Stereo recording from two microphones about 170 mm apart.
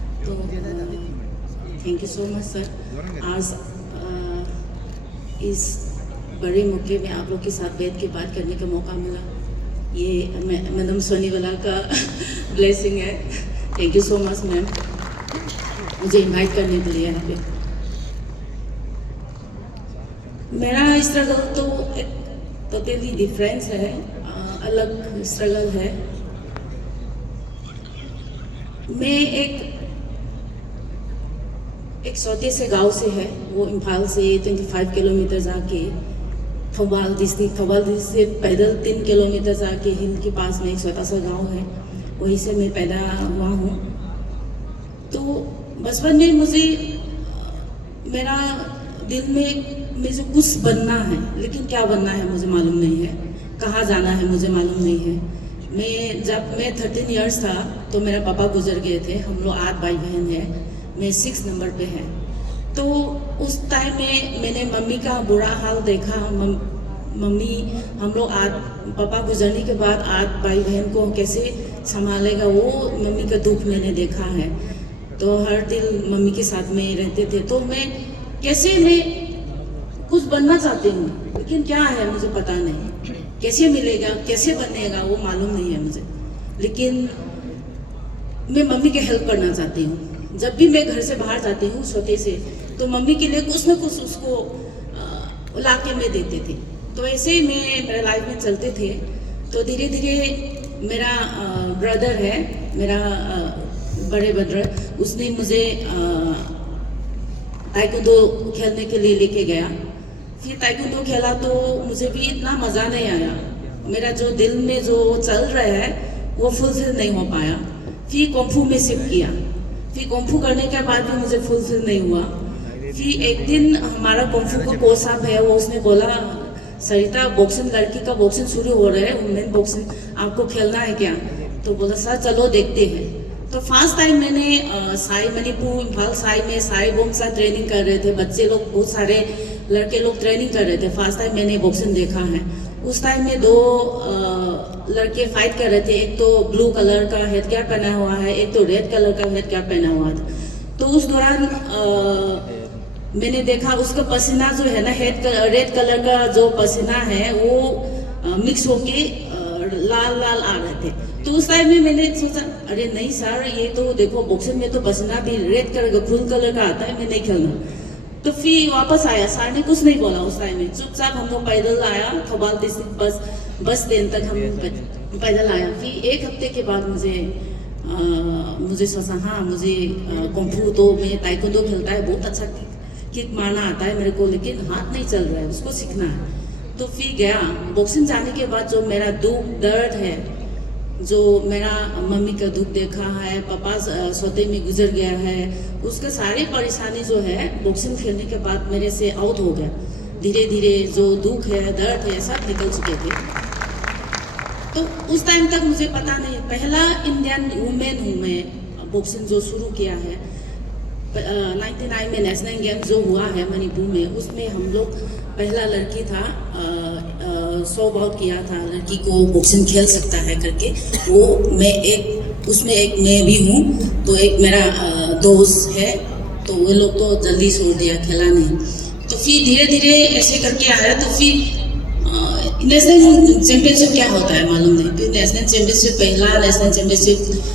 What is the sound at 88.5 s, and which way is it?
Speech, 55° left (ahead or behind).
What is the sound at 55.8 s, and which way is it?
A woman's voice, 55° left (ahead or behind).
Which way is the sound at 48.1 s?
55° left (ahead or behind).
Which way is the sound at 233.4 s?
55° left (ahead or behind).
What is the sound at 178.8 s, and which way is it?
A woman's voice, 55° left (ahead or behind).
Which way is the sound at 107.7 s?
55° left (ahead or behind).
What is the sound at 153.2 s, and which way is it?
A woman's voice, 50° left (ahead or behind).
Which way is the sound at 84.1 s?
55° left (ahead or behind).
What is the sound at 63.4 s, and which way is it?
A woman's voice, 55° left (ahead or behind).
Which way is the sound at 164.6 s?
55° left (ahead or behind).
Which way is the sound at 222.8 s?
50° left (ahead or behind).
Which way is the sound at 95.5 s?
55° left (ahead or behind).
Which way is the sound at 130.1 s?
55° left (ahead or behind).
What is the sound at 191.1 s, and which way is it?
Speech, 55° left (ahead or behind).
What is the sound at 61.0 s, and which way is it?
A woman's voice, 55° left (ahead or behind).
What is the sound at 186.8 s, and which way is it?
A woman's voice, 55° left (ahead or behind).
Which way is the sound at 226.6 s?
55° left (ahead or behind).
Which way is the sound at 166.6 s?
55° left (ahead or behind).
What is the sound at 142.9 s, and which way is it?
A woman's voice, 55° left (ahead or behind).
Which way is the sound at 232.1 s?
55° left (ahead or behind).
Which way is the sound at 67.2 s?
55° left (ahead or behind).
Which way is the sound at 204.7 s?
55° left (ahead or behind).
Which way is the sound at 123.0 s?
50° left (ahead or behind).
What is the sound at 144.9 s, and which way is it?
A woman's voice, 55° left (ahead or behind).